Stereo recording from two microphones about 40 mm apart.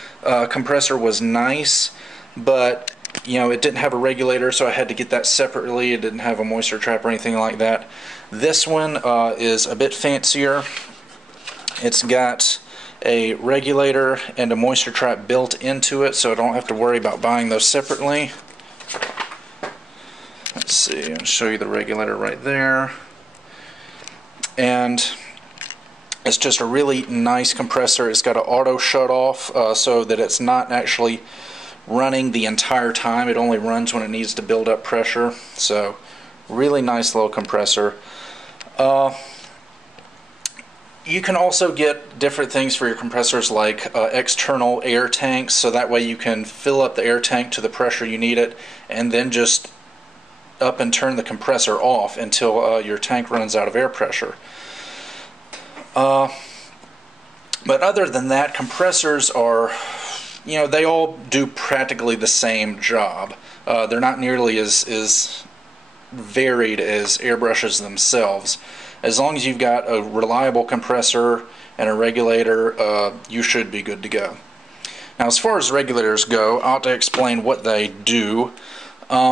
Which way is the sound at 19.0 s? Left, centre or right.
Centre.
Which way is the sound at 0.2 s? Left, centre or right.
Centre.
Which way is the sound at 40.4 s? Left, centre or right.
Centre.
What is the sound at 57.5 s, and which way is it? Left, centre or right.
Speech, centre.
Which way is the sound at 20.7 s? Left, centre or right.
Centre.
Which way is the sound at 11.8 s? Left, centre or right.
Centre.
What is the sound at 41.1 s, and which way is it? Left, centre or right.
Speech, centre.